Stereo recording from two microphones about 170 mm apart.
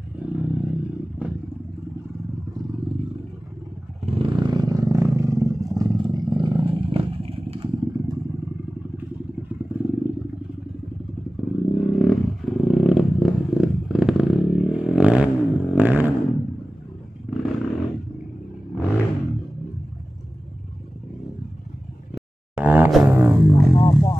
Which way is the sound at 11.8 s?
Centre (ahead or behind).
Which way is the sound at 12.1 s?
Centre (ahead or behind).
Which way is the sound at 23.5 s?
25° left (ahead or behind).